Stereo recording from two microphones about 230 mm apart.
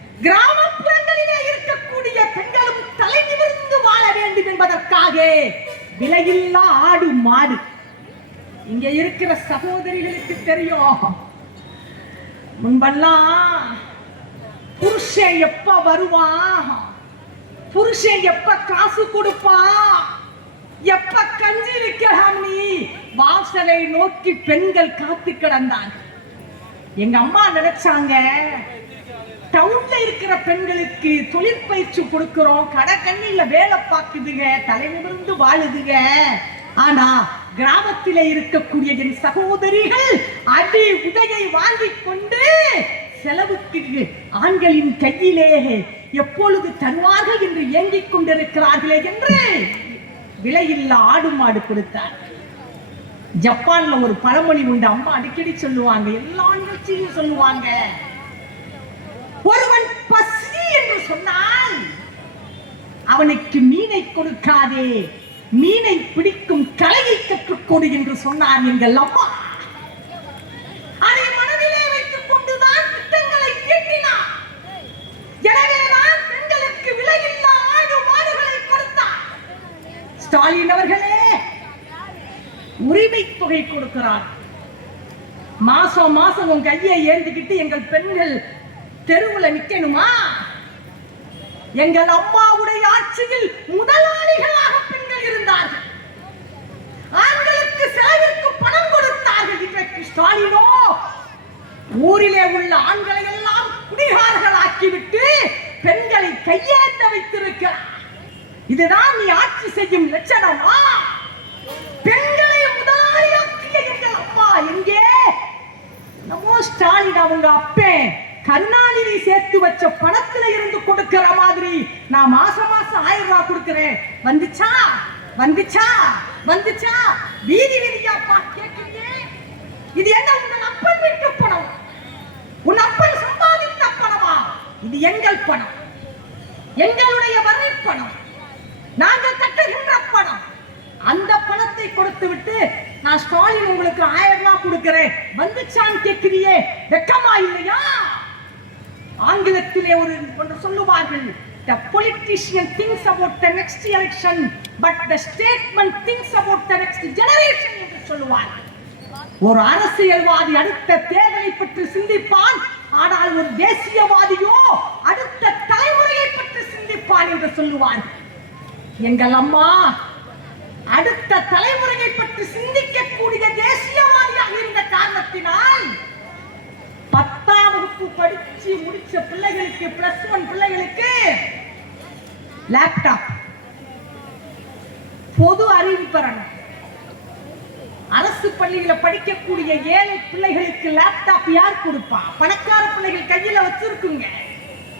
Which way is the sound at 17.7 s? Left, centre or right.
Right.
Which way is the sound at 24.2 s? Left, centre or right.
Right.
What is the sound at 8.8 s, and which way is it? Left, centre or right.
A woman's voice, right.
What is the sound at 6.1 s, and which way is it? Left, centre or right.
A woman's voice, right.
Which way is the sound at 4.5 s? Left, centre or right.
Right.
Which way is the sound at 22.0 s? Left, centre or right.
Right.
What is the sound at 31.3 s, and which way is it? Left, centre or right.
A woman's voice, right.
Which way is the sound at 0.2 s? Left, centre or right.
Right.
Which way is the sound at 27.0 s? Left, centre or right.
Right.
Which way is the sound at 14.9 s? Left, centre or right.
Right.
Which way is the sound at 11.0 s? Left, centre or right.
Right.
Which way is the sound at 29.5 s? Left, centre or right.
Right.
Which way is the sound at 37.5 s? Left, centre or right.
Right.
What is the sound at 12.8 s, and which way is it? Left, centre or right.
A woman's voice, right.